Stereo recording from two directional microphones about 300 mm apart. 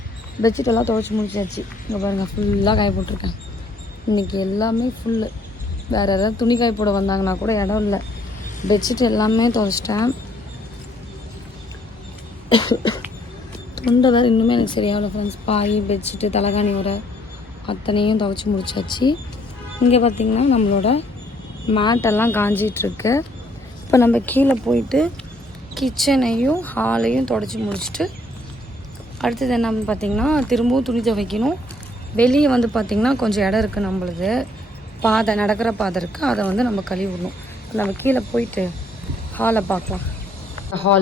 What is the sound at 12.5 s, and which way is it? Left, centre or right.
Speech, centre.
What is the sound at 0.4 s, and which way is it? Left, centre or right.
Speech, centre.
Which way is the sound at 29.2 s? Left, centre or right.
Centre.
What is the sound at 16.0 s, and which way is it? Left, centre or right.
A woman's voice, left.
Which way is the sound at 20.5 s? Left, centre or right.
Left.